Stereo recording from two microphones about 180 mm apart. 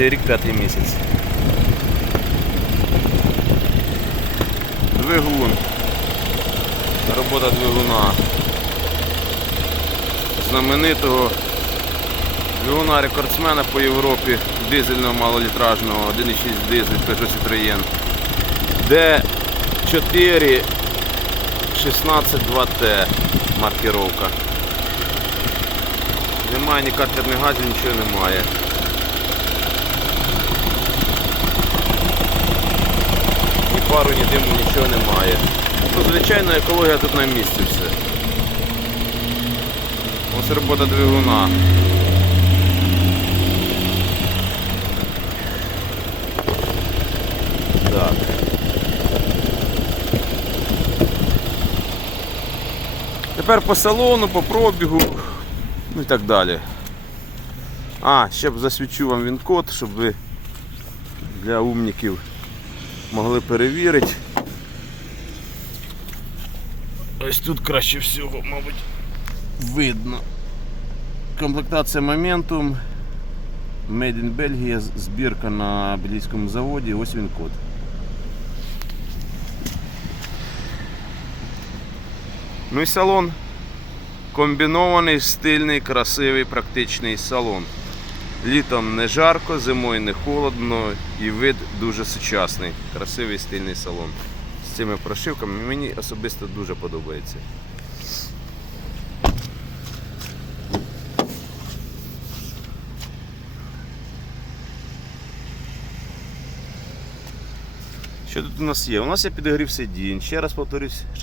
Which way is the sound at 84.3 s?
Centre (ahead or behind).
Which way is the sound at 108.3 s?
Centre (ahead or behind).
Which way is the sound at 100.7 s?
35° left (ahead or behind).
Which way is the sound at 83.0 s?
Centre (ahead or behind).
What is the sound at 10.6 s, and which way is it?
Speech, centre (ahead or behind).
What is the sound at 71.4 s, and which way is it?
Speech, 15° right (ahead or behind).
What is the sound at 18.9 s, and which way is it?
Speech, 5° left (ahead or behind).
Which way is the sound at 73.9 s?
15° right (ahead or behind).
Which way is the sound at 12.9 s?
Centre (ahead or behind).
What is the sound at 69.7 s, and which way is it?
Speech, 15° right (ahead or behind).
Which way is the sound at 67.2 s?
Centre (ahead or behind).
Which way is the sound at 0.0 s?
5° left (ahead or behind).